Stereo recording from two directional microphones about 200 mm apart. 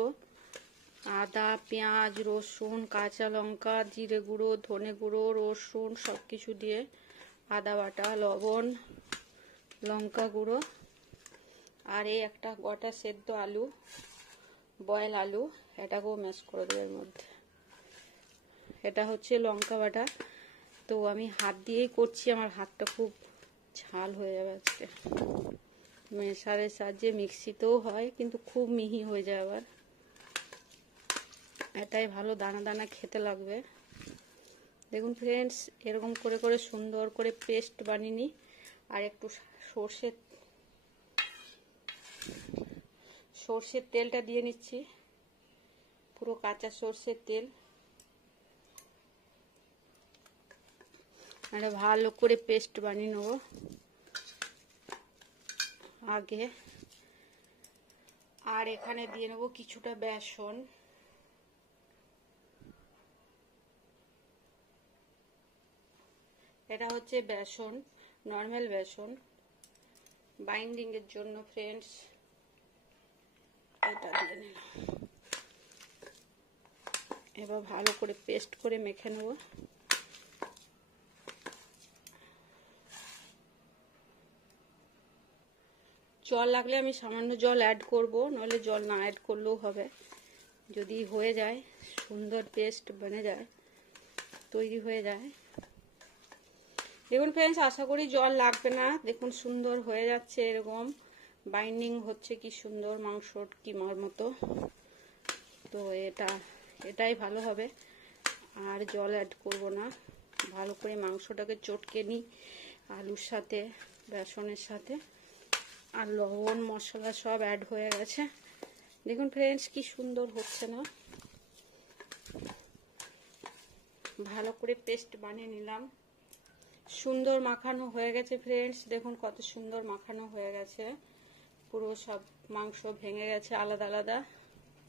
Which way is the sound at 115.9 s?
40° right (ahead or behind).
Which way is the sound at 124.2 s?
35° right (ahead or behind).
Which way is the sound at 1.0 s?
40° right (ahead or behind).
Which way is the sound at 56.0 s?
35° right (ahead or behind).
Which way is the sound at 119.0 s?
40° right (ahead or behind).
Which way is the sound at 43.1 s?
25° right (ahead or behind).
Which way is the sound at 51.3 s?
35° right (ahead or behind).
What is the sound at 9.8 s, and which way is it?
Speech, 45° right (ahead or behind).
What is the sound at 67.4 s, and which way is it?
Speech, 30° right (ahead or behind).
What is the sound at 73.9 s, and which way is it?
A woman's voice, 35° right (ahead or behind).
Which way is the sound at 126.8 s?
30° right (ahead or behind).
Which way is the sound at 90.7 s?
35° right (ahead or behind).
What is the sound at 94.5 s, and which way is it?
Speech, 40° right (ahead or behind).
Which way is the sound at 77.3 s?
35° right (ahead or behind).